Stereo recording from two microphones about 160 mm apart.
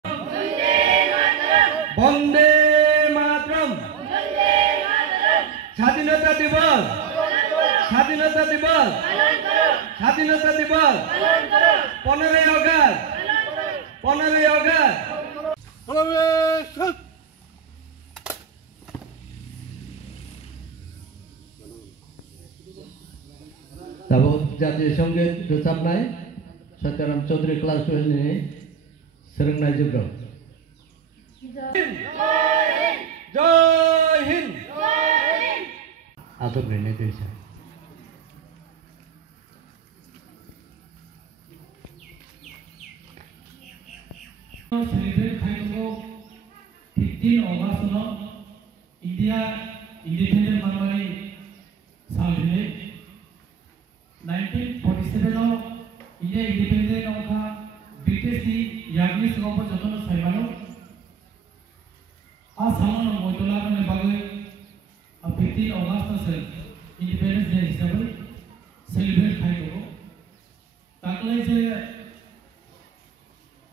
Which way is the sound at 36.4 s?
50° right (ahead or behind).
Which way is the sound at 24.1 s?
60° left (ahead or behind).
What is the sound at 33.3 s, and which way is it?
Male singing, 50° right (ahead or behind).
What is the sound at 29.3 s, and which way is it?
A man's voice, 55° left (ahead or behind).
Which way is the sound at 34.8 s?
50° right (ahead or behind).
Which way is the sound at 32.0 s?
50° right (ahead or behind).